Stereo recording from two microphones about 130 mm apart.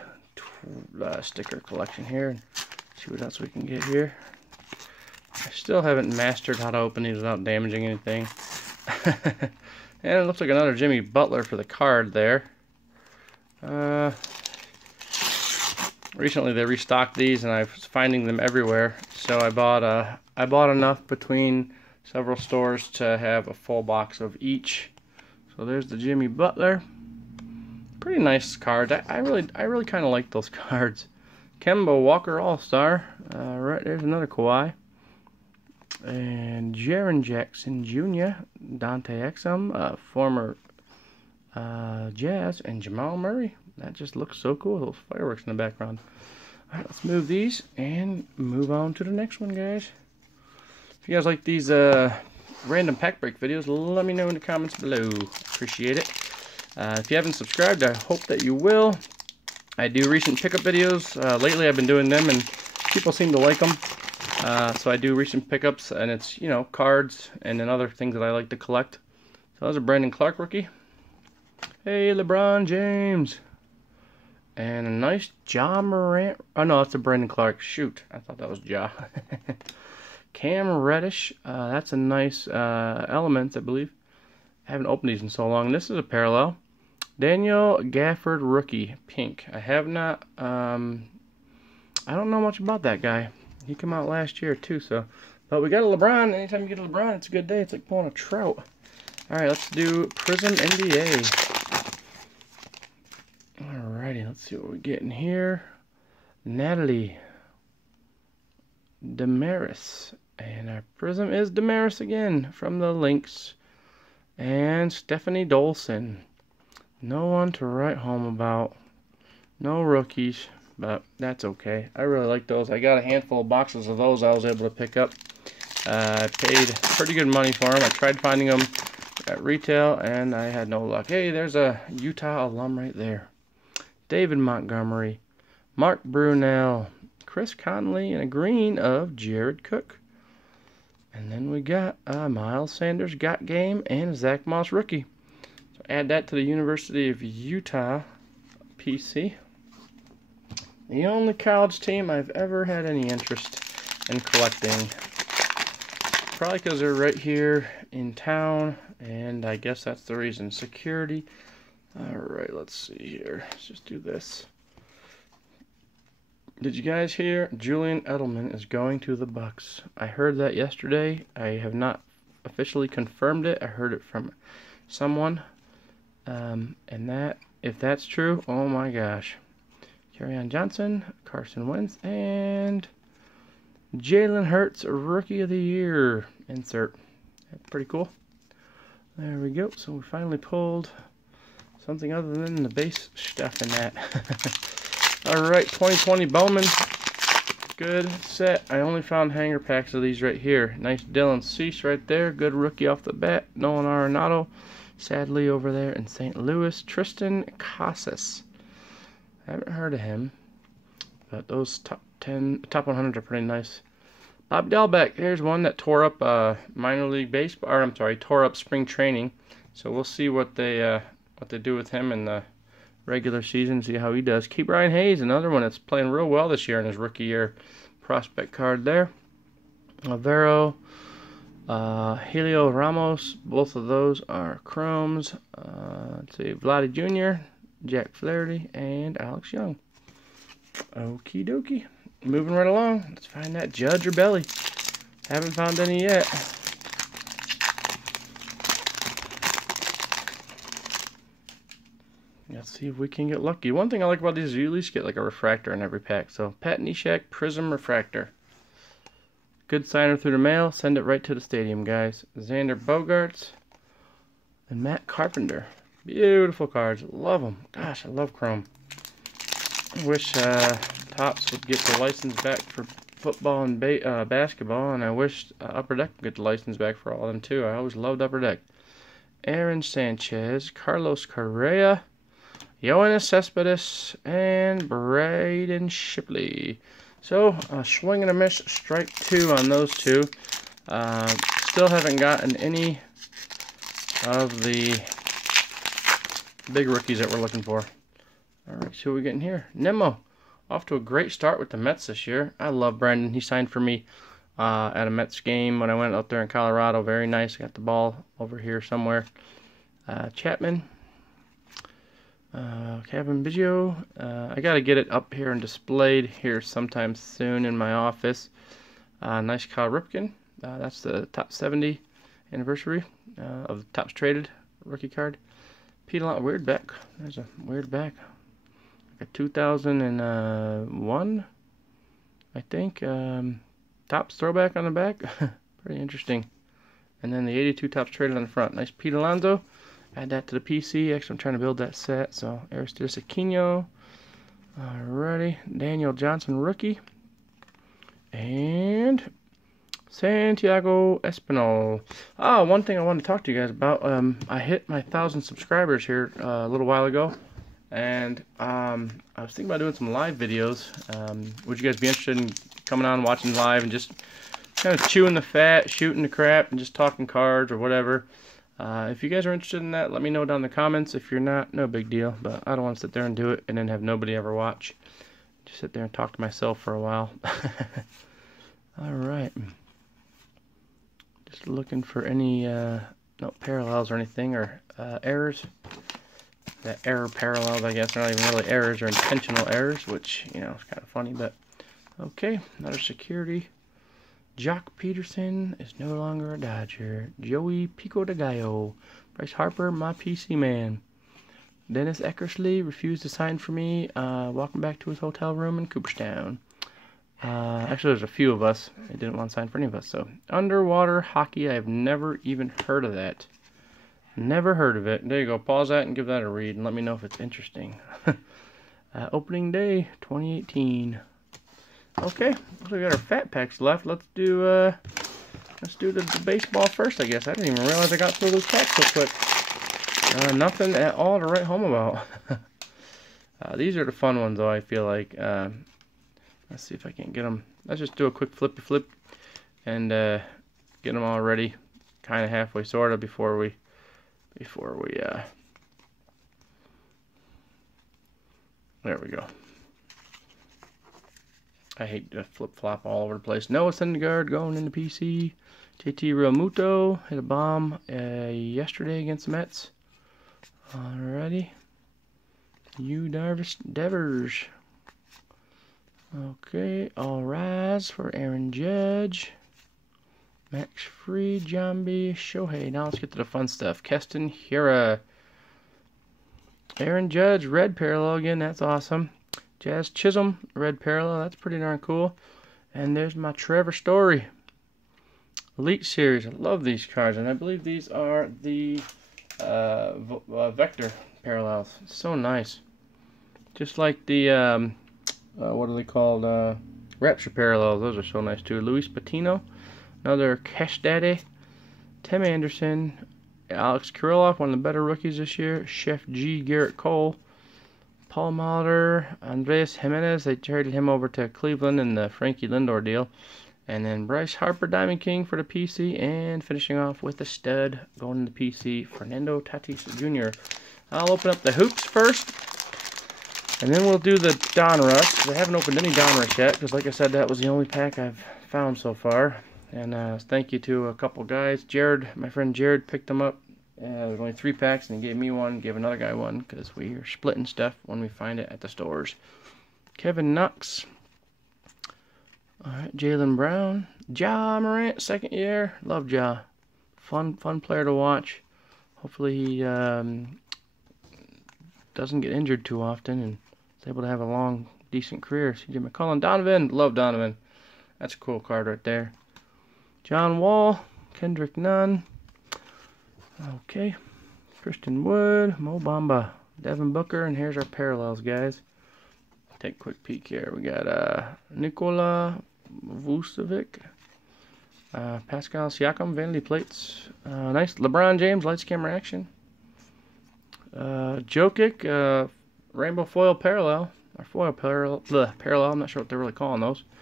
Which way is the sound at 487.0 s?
25° right (ahead or behind).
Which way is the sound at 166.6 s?
5° right (ahead or behind).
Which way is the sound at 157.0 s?
5° right (ahead or behind).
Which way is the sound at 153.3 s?
5° left (ahead or behind).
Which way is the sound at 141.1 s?
5° right (ahead or behind).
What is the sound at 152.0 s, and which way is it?
Speech, 15° left (ahead or behind).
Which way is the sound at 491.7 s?
20° right (ahead or behind).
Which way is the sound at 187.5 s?
10° right (ahead or behind).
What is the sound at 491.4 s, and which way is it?
Speech, 40° right (ahead or behind).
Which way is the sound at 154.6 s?
20° right (ahead or behind).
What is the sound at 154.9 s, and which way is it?
Crumpling, centre (ahead or behind).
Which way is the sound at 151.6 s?
10° right (ahead or behind).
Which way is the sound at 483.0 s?
15° right (ahead or behind).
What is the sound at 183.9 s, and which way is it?
Speech, 5° right (ahead or behind).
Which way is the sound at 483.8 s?
10° right (ahead or behind).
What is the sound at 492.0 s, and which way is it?
Speech, 5° right (ahead or behind).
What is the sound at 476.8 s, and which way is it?
Speech, centre (ahead or behind).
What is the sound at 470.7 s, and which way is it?
Speech, 5° right (ahead or behind).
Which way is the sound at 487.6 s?
55° right (ahead or behind).